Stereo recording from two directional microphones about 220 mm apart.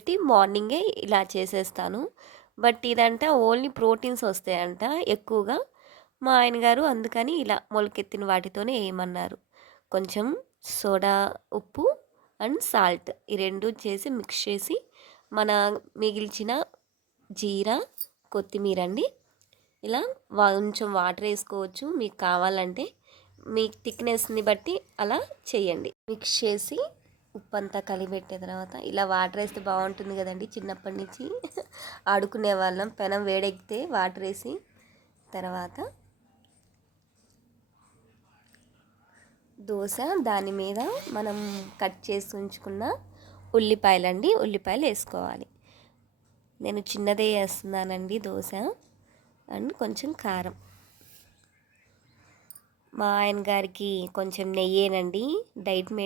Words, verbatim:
పెట్టి మార్నింగే ఇలా చేసేస్తాను. బట్ ఇదంట ఓన్లీ ప్రోటీన్స్ వస్తాయంట ఎక్కువగా. మా ఆయన గారు అందుకని ఇలా మొలకెత్తిన వాటితోనే వేయమన్నారు. కొంచెం సోడా ఉప్పు అండ్ సాల్ట్ ఈ రెండు చేసి మిక్స్ చేసి మన మిగిల్చిన జీరా కొత్తిమీర అండి ఇలా కొంచెం వాటర్ వేసుకోవచ్చు మీకు కావాలంటే, మీ థిక్నెస్ని బట్టి అలా చేయండి. మిక్స్ చేసి ఉప్పు అంతా కలిపెట్టిన తర్వాత ఇలా వాటర్ వేస్తే బాగుంటుంది కదండి. చిన్నప్పటి నుంచి ఆడుకునే వాళ్ళం, పెనం వేడెక్కితే వాటర్ వేసి తర్వాత దోశ దాని మీద మనం కట్ చేసి ఉంచుకున్న ఉల్లిపాయలండి ఉల్లిపాయలు వేసుకోవాలి. నేను చిన్నదే వేస్తున్నానండి దోశ. అండ్ కొంచెం కారం. మా ఆయన గారికి కొంచెం నెయ్యేనండి డైట్ మెయింటైన్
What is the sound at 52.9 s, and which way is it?
Speech, 30° right (ahead or behind).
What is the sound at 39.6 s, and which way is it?
Speech, 15° right (ahead or behind).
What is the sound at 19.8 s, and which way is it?
A woman's voice, 25° right (ahead or behind).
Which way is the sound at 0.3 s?
30° right (ahead or behind).